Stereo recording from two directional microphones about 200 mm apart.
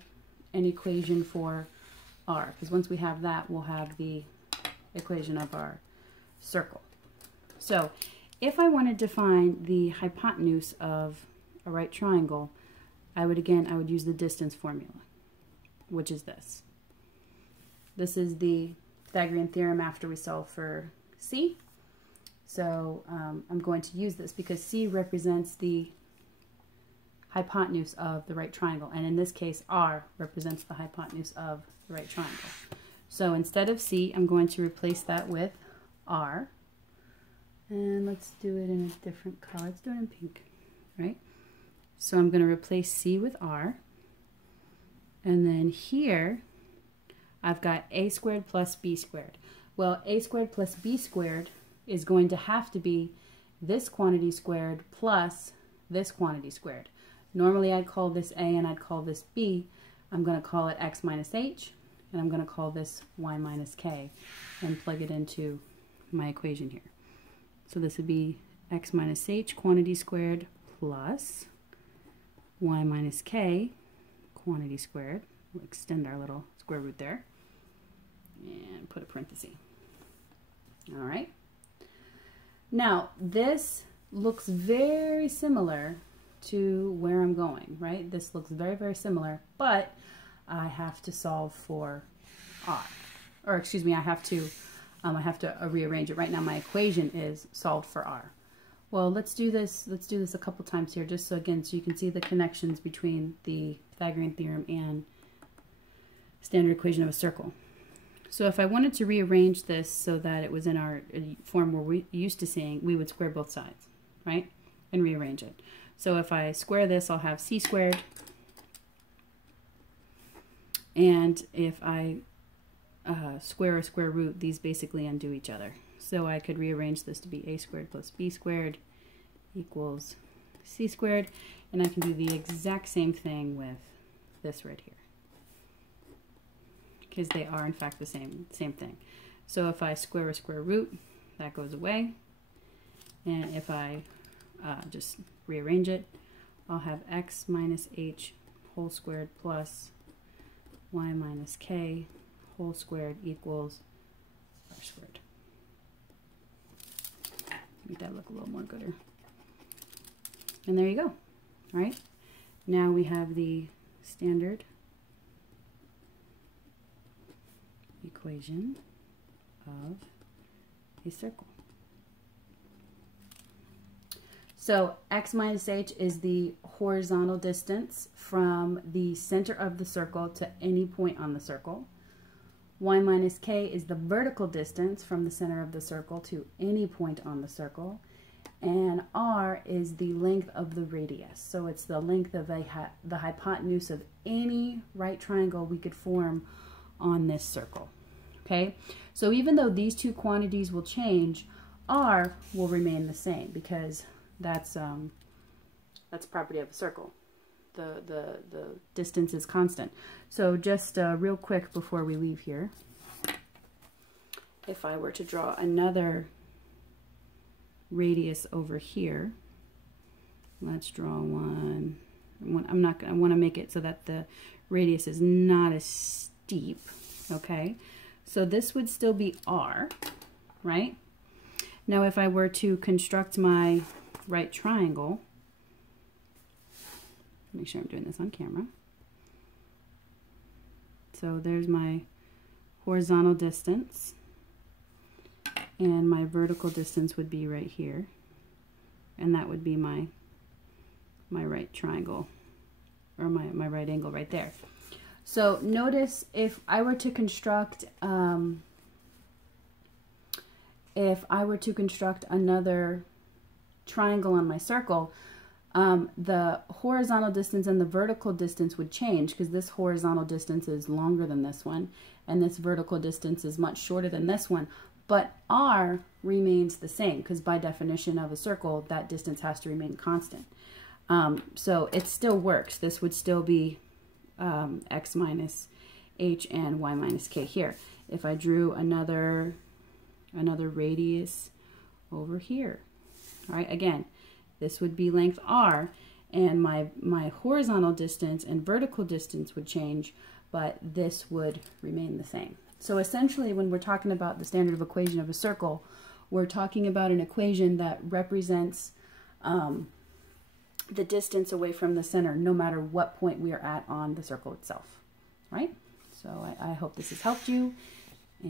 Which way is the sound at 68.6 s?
45° right (ahead or behind).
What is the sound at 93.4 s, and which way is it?
A woman's voice, 20° right (ahead or behind).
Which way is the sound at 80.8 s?
20° right (ahead or behind).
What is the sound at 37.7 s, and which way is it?
Speech, centre (ahead or behind).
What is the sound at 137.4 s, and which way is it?
Speech, 30° right (ahead or behind).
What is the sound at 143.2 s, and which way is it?
Speech, 35° right (ahead or behind).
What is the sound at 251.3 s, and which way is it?
Speech, 35° right (ahead or behind).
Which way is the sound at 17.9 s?
25° right (ahead or behind).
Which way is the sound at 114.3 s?
30° right (ahead or behind).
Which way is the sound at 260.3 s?
20° right (ahead or behind).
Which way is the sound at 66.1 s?
40° right (ahead or behind).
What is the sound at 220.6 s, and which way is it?
Speech, 35° right (ahead or behind).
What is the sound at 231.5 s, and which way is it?
Speech, 35° right (ahead or behind).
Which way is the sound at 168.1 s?
40° right (ahead or behind).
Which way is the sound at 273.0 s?
20° right (ahead or behind).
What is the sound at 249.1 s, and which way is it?
Speech, 35° right (ahead or behind).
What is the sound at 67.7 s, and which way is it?
Speech, 40° right (ahead or behind).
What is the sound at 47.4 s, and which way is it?
Speech, 40° right (ahead or behind).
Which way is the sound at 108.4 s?
40° right (ahead or behind).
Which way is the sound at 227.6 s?
35° right (ahead or behind).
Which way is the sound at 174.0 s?
20° right (ahead or behind).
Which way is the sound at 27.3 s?
20° right (ahead or behind).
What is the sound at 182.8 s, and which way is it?
Speech, 20° right (ahead or behind).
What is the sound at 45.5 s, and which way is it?
Speech, 45° right (ahead or behind).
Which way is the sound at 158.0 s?
25° right (ahead or behind).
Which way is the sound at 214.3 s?
25° right (ahead or behind).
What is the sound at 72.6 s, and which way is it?
Speech, 45° right (ahead or behind).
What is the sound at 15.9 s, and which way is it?
Speech, 35° right (ahead or behind).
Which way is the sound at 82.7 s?
20° right (ahead or behind).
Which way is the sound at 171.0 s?
40° right (ahead or behind).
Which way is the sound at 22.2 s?
15° right (ahead or behind).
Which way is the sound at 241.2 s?
40° right (ahead or behind).